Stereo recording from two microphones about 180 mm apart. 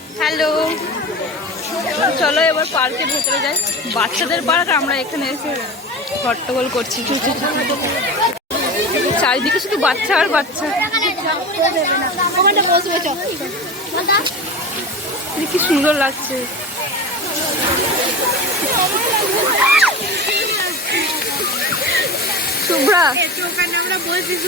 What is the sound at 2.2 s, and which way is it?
Speech, centre (ahead or behind).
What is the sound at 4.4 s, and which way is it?
Speech, 15° left (ahead or behind).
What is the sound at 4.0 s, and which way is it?
Speech, centre (ahead or behind).